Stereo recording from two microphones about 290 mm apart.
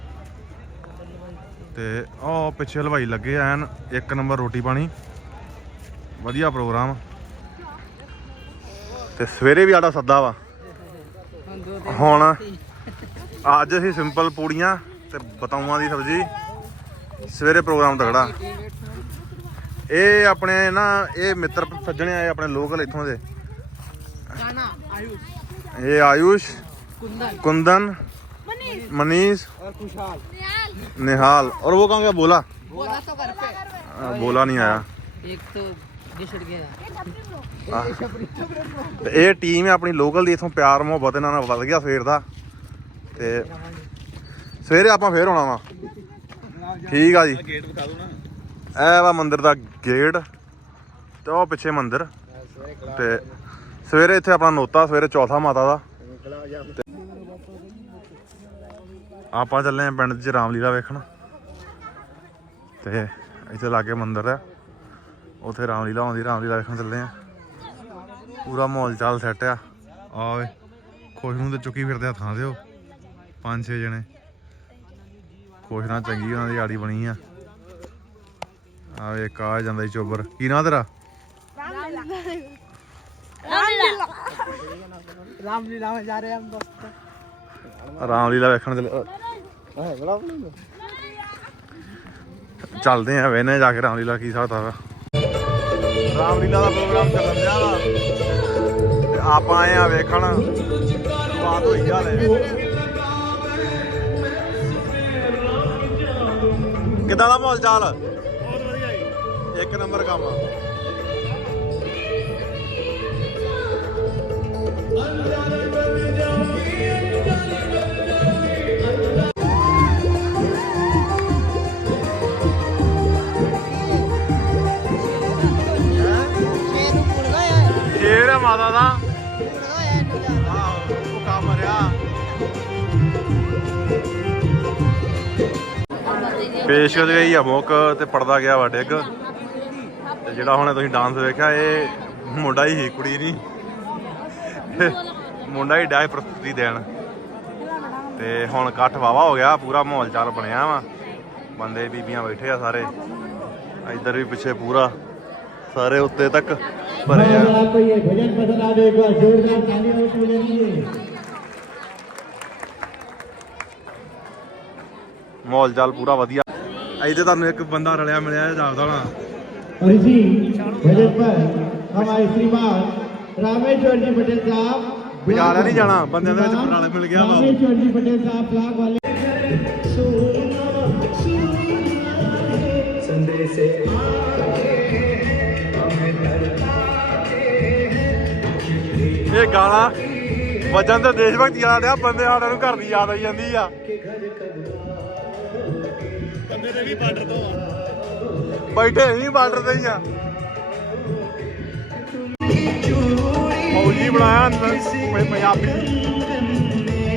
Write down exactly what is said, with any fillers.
ਤੇ ਉਹ ਪਿੱਛੇ ਹਲਵਾਈ ਲੱਗੇ ਐਨ ਇੱਕ ਨੰਬਰ ਰੋਟੀ ਪਾਣੀ ਵਧੀਆ ਪ੍ਰੋਗਰਾਮ। ਤੇ ਸਵੇਰੇ ਵੀ ਸਾਡਾ ਸੱਦਾ ਵਾ। ਹੁਣ ਅੱਜ ਅਸੀਂ ਸਿੰਪਲ ਪੂੜੀਆਂ ਤੇ ਬਤਾਊਆਂ ਦੀ ਸਬਜ਼ੀ, ਸਵੇਰੇ ਪ੍ਰੋਗਰਾਮ ਤਗੜਾ। ਇਹ ਆਪਣੇ ਨਾ ਇਹ ਮਿੱਤਰ ਸੱਜਣੇ ਆਏ ਆਪਣੇ ਲੋਕਲ ਇੱਥੋਂ ਦੇ। ਇਹ ਆਯੂਸ਼, कुंदन, मनीष और खुशहाल, निहाल। और वो कहाँ गया? बोला बोला तो घर पे आ, बोला नहीं आया। एक तो ਇਹ ਟੀਮ ਹੈ ਆਪਣੀ ਲੋਕਲ ਦੀ। ਇਥੋਂ ਪਿਆਰ ਮੁਹੱਬਤ ਇਹਨਾਂ ਨਾਲ ਵੱਧ ਗਿਆ ਸਵੇਰ ਦਾ। ਤੇ ਸਵੇਰੇ ਆਪਾਂ ਫੇਰ ਆਉਣਾ ਵਾ। ਠੀਕ ਆ ਜੀ। ਗੇਟ ਵਿਖਾ ਦੋ ਨਾ। ਇਹ ਵਾ ਮੰਦਿਰ ਦਾ ਗੇਟ ਤੇ ਉਹ ਪਿੱਛੇ ਮੰਦਿਰ। ਤੇ ਸਵੇਰੇ ਇੱਥੇ ਆਪਣਾ ਨੋਤਾ ਸਵੇਰੇ ਚੌਥਾ ਮਾਤਾ ਦਾ। ਆਪਾਂ ਚੱਲੇ ਆ ਪਿੰਡ 'ਚ ਰਾਮਲੀਲਾ ਵੇਖਣ। ਤੇ ਇੱਥੇ ਲਾਗੇ ਮੰਦਿਰ ਆ, ਉੱਥੇ ਰਾਮਲੀਲਾ ਆਉਂਦੀ। ਰਾਮਲੀਲਾ ਵੇਖਣ ਚੱਲੇ ਆ। ਪੂਰਾ ਮਾਹੌਲ ਚਾਲ ਸੈੱਟ ਆ। ਆਵੇ ਖੁਸ਼ ਨੂੰ ਤੇ ਚੁੱਕੀ ਫਿਰਦੇ ਆ ਥਾਂ ਦਿਓ ਪੰਜ ਛੇ ਜਣੇ। ਖੁਸ਼ ਨਾਲ ਚੰਗੀ ਉਹਨਾਂ ਦੀ ਆੜੀ ਬਣੀ ਆ। ਆਵੇ ਇੱਕ ਆ ਜਾਂਦਾ ਜੀ ਚੋਬਰ। ਕੀ ਨਾਂ ਤੇਰਾ? ਰਾਮਲੀਲਾ में जा रहे हैं हम दोस्त। ਰਾਮਲੀਲਾ ਵੇਖਣ ਚੱਲੇ ਚੱਲਦੇ ਆ ਵੇਨੇ ਜਾ ਕੇ ਰਾਮਲੀਲਾ ਕੀ ਹਿਸਾਬ ਵਾ। ਰਾਮਲੀਲਾ ਦਾ ਪ੍ਰੋਗਰਾਮ ਚੱਲਣ ਦਿਆ ਵਾ ਤੇ ਆਪਾਂ ਆਏ ਆ ਵੇਖਣ। ਬਾਤ ਹੋਈ ਹਾਲੇ ਕਿੱਦਾਂ ਦਾ ਮਾਹੌਲ ਚਾਲ? ਬਹੁਤ ਵਧੀਆ ਜੀ, ਇੱਕ ਨੰਬਰ ਕੰਮ ਆ। ਸ਼ੇਰ ਮਾਤਾ ਦਾ ਭੁੱਖਾ ਮਰਿਆ। ਪੇਸ਼ਕਸ਼ ਗਈ ਆ ਮੁੱਕ ਤੇ ਪੜਦਾ ਗਿਆ ਵਾ ਡਿੱਗ। ਤੇ ਜਿਹੜਾ ਹੁਣ ਤੁਸੀਂ ਡਾਂਸ ਵੇਖਿਆ ਇਹ ਮੁੰਡਾ ਹੀ ਸੀ, ਕੁੜੀ ਨਹੀਂ। ਮੁੰਡਾ ਹੀ ਡਾਇ ਪ੍ਰਸਤੁਤੀ ਦੇਣ। ਤੇ ਹੁਣ ਇਕੱਠ ਵਾਵਾ ਹੋ ਗਿਆ, ਪੂਰਾ ਮਾਹੌਲ ਚਾਲ ਬਣਿਆ ਵਾ। ਬੰਦੇ ਬੀਬੀਆਂ ਬੈਠੇ ਆ ਸਾਰੇ। ਇੱਧਰ ਵੀ ਪਿੱਛੇ ਪੂਰਾ ਸਾਰੇ ਉੱਤੇ ਤੱਕ ਭਰੇ ਆ। ਮਾਹੌਲ ਚਾਲ ਪੂਰਾ ਵਧੀਆ। ਇੱਥੇ ਤੁਹਾਨੂੰ ਇੱਕ ਬੰਦਾ ਰਲਿਆ ਮਿਲਿਆ ਜਾਪਦਾ ਹੋਣਾ। रामेश्वर जी पटेल साहब बाजार नहीं जाना, बंदे दे विच पटाले मिल गया। रामेश्वर जी पटेल साहब फ्लैग वाले संदेश से ये गाना वजन ते देशभक्ति याद आ। बंदे साडे नूं घर दी याद आई जांदी आ। बंदे ते भी बार्डर तो बैठे नहीं बार्डर ते ही आ। फौजी बनाया पंजाबी।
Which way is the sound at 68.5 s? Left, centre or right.
Centre.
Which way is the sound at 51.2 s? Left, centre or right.
Centre.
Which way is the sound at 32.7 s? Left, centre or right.
Left.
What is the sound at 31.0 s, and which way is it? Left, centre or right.
Speech, centre.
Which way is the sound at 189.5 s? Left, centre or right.
Centre.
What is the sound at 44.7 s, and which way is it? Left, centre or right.
Speech, centre.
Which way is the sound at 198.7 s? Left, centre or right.
Centre.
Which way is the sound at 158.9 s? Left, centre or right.
Left.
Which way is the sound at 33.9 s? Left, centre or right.
Centre.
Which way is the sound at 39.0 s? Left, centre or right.
Centre.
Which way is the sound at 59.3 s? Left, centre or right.
Centre.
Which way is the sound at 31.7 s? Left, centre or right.
Left.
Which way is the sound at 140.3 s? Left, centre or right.
Centre.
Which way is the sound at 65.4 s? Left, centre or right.
Centre.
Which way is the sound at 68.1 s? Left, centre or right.
Centre.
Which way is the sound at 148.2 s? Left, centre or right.
Centre.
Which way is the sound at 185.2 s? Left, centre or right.
Left.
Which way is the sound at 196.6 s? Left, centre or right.
Left.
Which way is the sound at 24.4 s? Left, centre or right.
Left.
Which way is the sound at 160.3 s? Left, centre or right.
Centre.